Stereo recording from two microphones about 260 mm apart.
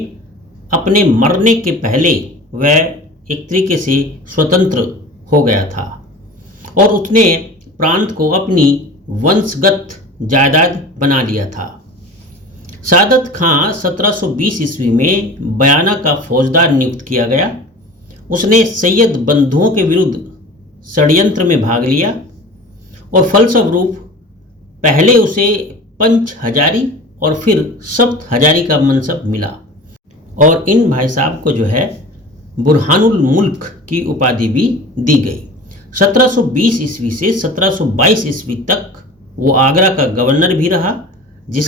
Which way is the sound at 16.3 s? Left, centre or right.
Right.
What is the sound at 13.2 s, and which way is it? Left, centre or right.
Speech, right.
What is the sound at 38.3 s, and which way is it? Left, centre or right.
A man's voice, right.